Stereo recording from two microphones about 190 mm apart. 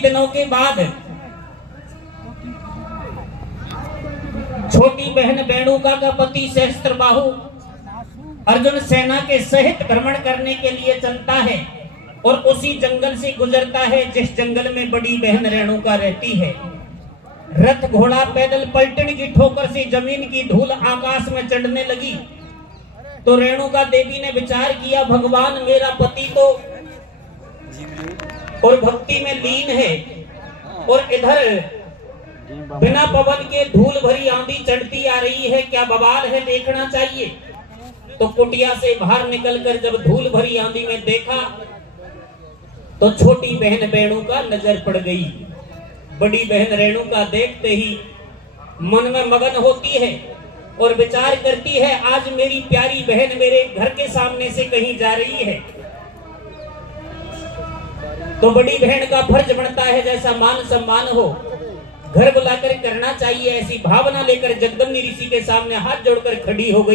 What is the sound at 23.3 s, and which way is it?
Speech, 60° left (ahead or behind).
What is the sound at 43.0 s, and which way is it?
Speech, 60° left (ahead or behind).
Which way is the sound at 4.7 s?
55° left (ahead or behind).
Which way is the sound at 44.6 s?
55° left (ahead or behind).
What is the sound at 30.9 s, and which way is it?
Speech, 55° left (ahead or behind).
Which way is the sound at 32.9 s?
55° left (ahead or behind).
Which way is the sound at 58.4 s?
55° left (ahead or behind).